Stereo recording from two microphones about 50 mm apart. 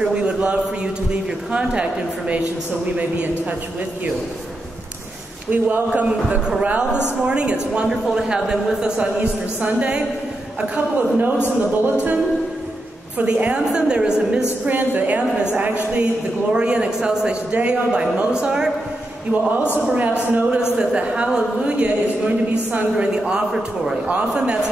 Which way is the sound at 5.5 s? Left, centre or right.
Right.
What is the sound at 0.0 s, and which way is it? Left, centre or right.
A man's voice, centre.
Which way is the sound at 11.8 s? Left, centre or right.
Right.